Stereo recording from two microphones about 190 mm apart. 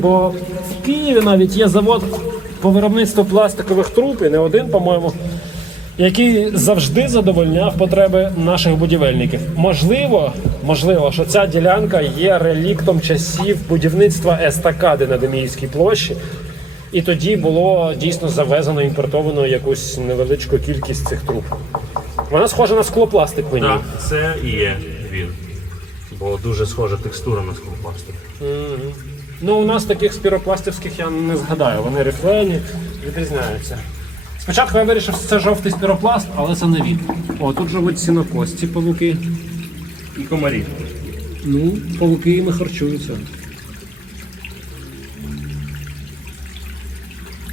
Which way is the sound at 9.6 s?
45° right (ahead or behind).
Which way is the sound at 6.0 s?
30° right (ahead or behind).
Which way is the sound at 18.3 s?
20° right (ahead or behind).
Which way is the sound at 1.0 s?
15° right (ahead or behind).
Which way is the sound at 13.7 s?
25° right (ahead or behind).